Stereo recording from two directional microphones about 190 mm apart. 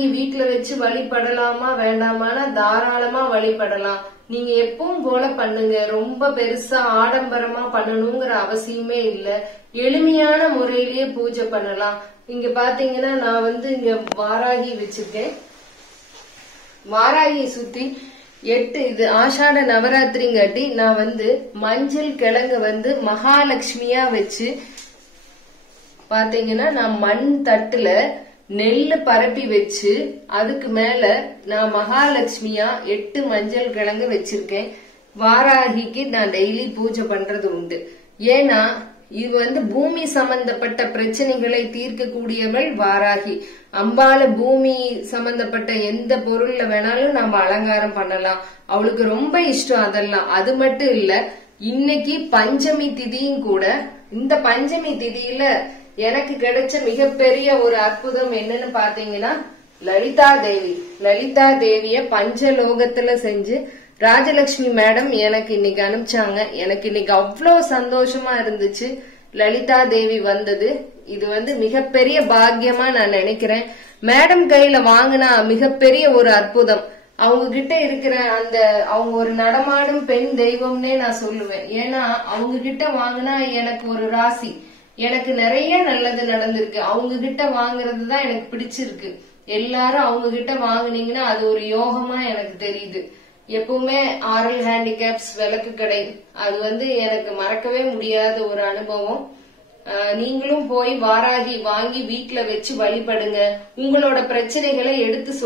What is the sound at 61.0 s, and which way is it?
A woman's voice, 20° left (ahead or behind).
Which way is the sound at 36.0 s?
40° left (ahead or behind).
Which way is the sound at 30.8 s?
45° left (ahead or behind).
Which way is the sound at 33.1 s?
50° left (ahead or behind).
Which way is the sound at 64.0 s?
45° left (ahead or behind).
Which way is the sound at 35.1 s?
30° left (ahead or behind).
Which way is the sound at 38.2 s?
45° left (ahead or behind).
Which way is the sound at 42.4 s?
50° left (ahead or behind).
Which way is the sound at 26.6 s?
35° left (ahead or behind).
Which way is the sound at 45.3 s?
50° left (ahead or behind).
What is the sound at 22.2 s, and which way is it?
A woman's voice, 45° left (ahead or behind).